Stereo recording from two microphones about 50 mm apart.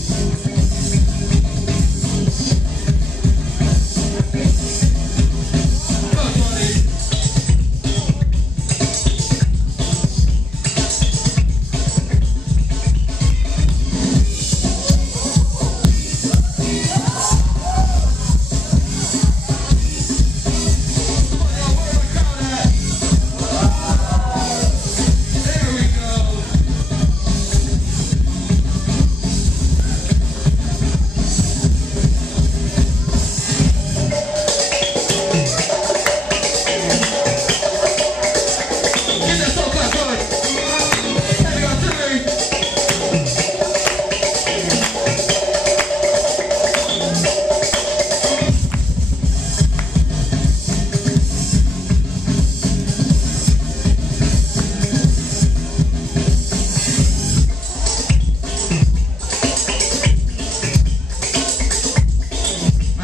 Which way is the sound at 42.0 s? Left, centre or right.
Centre.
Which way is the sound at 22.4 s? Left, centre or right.
Centre.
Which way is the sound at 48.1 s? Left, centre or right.
Left.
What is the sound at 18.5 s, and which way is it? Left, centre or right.
Music, centre.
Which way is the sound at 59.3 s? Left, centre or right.
Centre.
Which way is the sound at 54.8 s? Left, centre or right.
Centre.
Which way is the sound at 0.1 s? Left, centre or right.
Centre.